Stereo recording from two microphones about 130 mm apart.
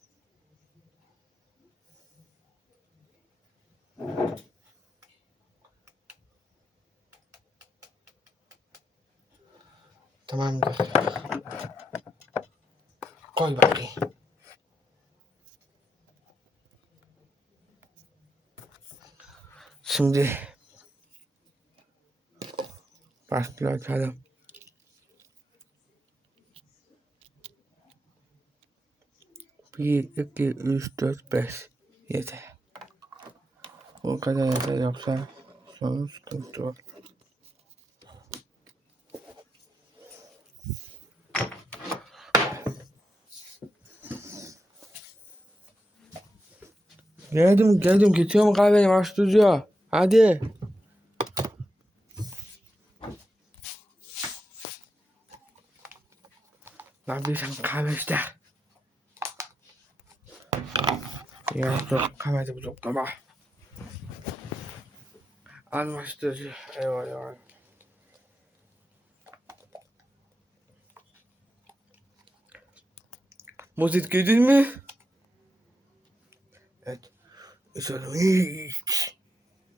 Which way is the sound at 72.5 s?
10° right (ahead or behind).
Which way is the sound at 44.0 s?
15° right (ahead or behind).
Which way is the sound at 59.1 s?
20° right (ahead or behind).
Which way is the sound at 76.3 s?
20° right (ahead or behind).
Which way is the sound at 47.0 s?
20° right (ahead or behind).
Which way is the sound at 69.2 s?
20° right (ahead or behind).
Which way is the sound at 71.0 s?
15° right (ahead or behind).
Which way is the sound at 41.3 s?
5° left (ahead or behind).